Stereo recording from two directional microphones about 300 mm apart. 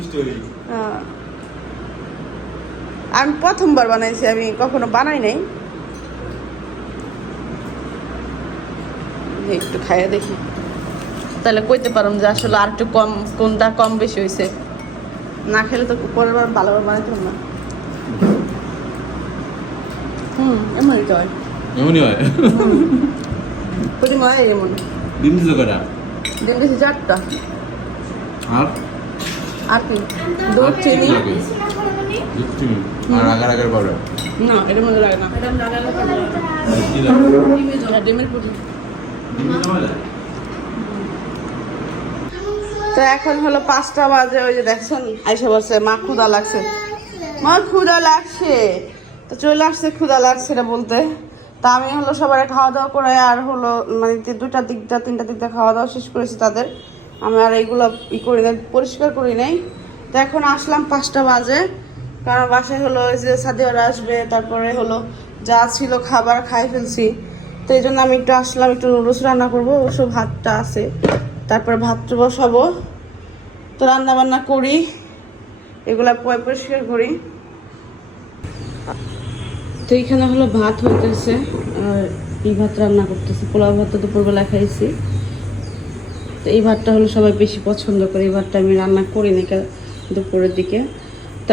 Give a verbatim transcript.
আমি প্রথমবার বানাইছি, আমি কখনো বানাই নাই। একটু খাইয়ে দেখি, তাহলে কইতে পারলাম যে আসলে আর একটু কম কোনটা কম বেশি হয়েছে। না খেলে তো পরের বার ভালোভাবে বানাইতে হবে না। হুম, এমনই তো হয়, এমনই হয়। প্রতি মায় এমন। ডিম দিছো কটা? ডিম দিছি চারটা। আর আর কি? দুধ, চিনি। দুধ, চিনি আর আগার আগার পাউডার। না, এটা মজা লাগে না। এটা লাগালে পাউডার। ডিমের জন্য ডিমের পুরি। তো এখন হলো পাঁচটা বাজে। ওই যে দেখছেন আইসা বলছে মা ক্ষুধা লাগছে, মা ক্ষুধা লাগছে। তো চলে আসছে ক্ষুধা লাগছে এটা বলতে। তা আমি হলো সবাই খাওয়া দাওয়া করে আর হলো মানে দুইটার দিকটা তিনটার দিকটা খাওয়া দাওয়া শেষ করেছি তাদের। আমি আর এইগুলো ই করি নাই, পরিষ্কার করি নাই। তো এখন আসলাম পাঁচটা বাজে, কারণ বাসায় হলো ওই যে সাদিয়ারা আসবে, তারপরে হলো যা ছিল খাবার খাই ফেলছি। তো এই জন্য আমি একটু আসলাম, একটু নুডলস রান্না করবো, ওসব ভাতটা আছে, তারপরে ভাতটা বসাবো। তো রান্না বান্না করি, এগুলা পরিষ্কার করি। তো এইখানে হলো ভাত হইতেছে আর এই ভাত রান্না করতেছে। পোলাও ভাতটা দুপুরবেলা খাইছি। তো এই ভাতটা হলো সবাই বেশি পছন্দ করে, এই ভাতটা আমি রান্না করি না দুপুরের দিকে।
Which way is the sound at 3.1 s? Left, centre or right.
Centre.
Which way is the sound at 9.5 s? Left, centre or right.
Centre.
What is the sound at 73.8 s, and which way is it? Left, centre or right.
Speech, left.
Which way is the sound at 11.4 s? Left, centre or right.
Centre.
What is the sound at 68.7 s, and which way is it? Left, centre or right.
A woman's voice, centre.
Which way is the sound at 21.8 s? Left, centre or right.
Centre.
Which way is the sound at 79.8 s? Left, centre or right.
Centre.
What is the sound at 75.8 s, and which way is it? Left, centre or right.
A woman's voice, centre.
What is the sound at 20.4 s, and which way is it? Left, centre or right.
A woman's voice, centre.